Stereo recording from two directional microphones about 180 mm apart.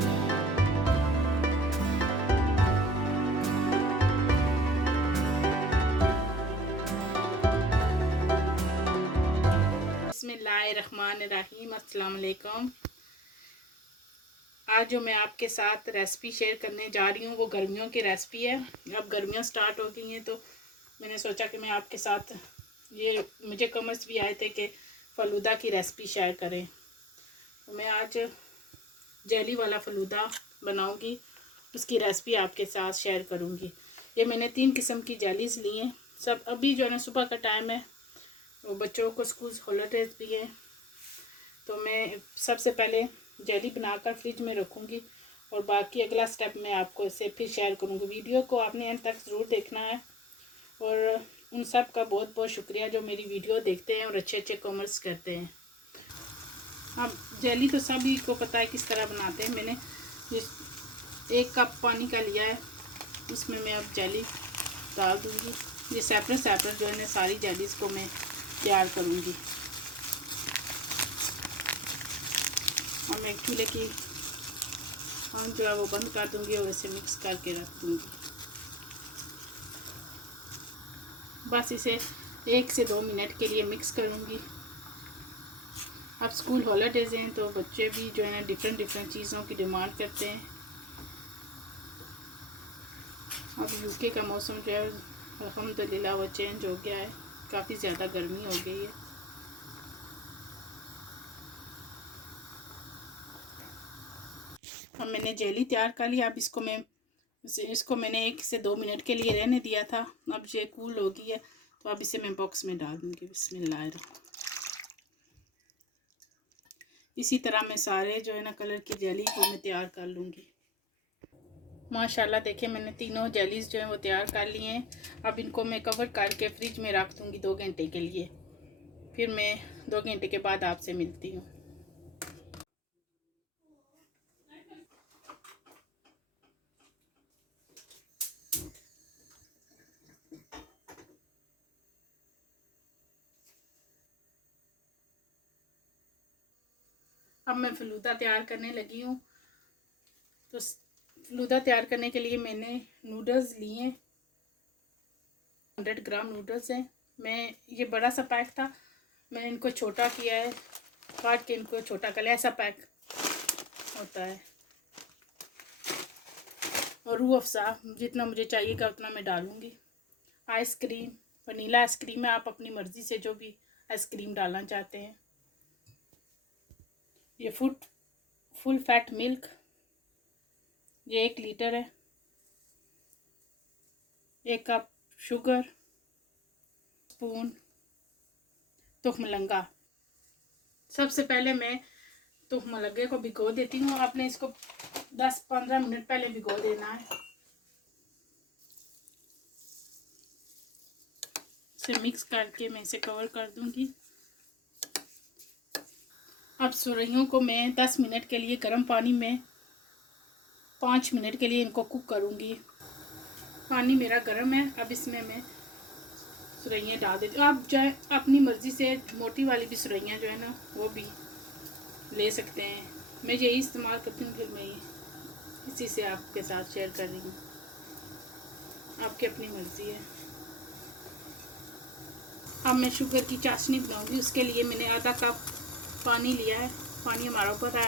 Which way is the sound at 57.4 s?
50° right (ahead or behind).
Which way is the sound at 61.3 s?
55° right (ahead or behind).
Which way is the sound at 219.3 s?
50° right (ahead or behind).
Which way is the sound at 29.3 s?
50° left (ahead or behind).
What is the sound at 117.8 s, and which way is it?
Speech, 90° left.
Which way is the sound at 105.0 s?
45° left (ahead or behind).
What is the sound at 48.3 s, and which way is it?
Speech, 35° left (ahead or behind).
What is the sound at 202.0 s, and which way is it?
Speech, 40° left (ahead or behind).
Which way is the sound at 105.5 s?
40° left (ahead or behind).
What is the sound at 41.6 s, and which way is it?
A woman's voice, 45° left (ahead or behind).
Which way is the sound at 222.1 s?
55° right (ahead or behind).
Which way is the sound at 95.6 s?
50° right (ahead or behind).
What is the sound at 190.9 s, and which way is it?
Speech, 55° left (ahead or behind).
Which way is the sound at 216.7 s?
60° right (ahead or behind).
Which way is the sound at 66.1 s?
50° right (ahead or behind).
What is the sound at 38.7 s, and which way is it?
Speech, 50° left (ahead or behind).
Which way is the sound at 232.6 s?
55° right (ahead or behind).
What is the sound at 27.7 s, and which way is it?
A woman's voice, 40° left (ahead or behind).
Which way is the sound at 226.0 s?
55° right (ahead or behind).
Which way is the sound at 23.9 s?
50° left (ahead or behind).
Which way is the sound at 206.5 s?
55° left (ahead or behind).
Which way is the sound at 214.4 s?
60° right (ahead or behind).